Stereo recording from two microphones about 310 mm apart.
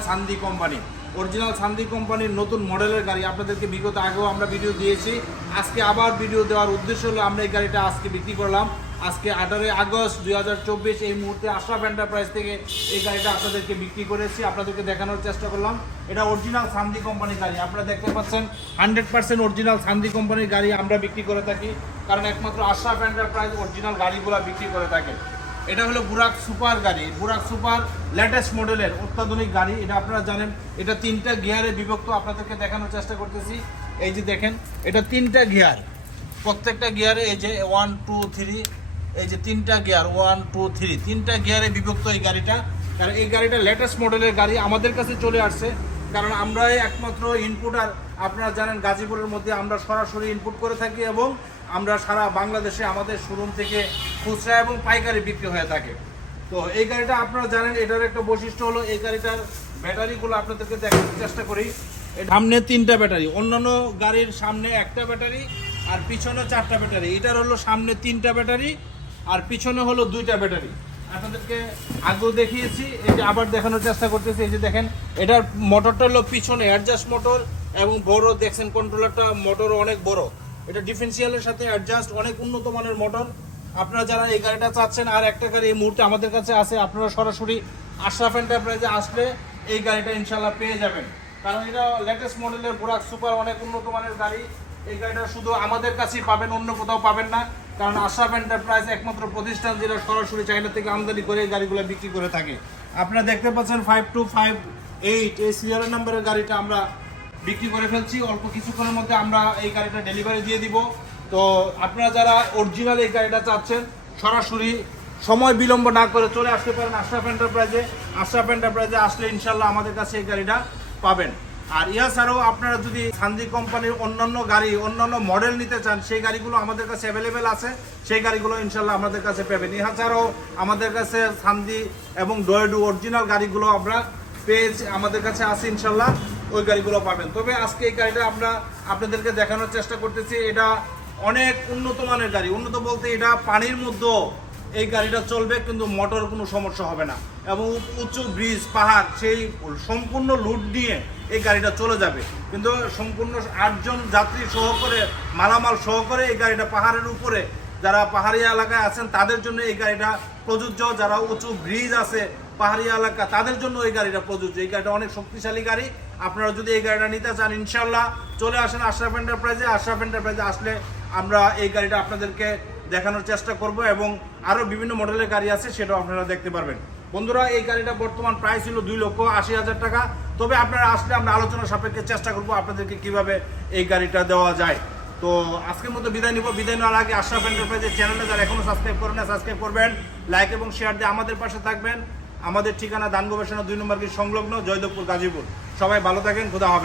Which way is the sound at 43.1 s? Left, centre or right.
Left.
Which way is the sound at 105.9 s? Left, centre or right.
Centre.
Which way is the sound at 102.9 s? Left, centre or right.
Left.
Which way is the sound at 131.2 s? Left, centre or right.
Centre.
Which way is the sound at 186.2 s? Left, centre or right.
Centre.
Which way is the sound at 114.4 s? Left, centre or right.
Centre.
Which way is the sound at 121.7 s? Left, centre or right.
Centre.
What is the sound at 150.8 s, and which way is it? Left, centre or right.
A man's voice, centre.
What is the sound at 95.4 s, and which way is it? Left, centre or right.
A man's voice, centre.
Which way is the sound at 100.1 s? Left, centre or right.
Centre.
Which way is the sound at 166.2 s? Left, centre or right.
Centre.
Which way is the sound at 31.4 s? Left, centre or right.
Centre.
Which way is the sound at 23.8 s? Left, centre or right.
Centre.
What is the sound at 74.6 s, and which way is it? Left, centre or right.
A man's voice, centre.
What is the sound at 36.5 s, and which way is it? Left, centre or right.
A man's voice, centre.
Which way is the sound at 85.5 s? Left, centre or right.
Left.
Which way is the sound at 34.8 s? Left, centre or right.
Left.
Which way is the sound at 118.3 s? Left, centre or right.
Centre.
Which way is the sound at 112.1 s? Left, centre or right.
Centre.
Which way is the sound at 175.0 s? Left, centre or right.
Centre.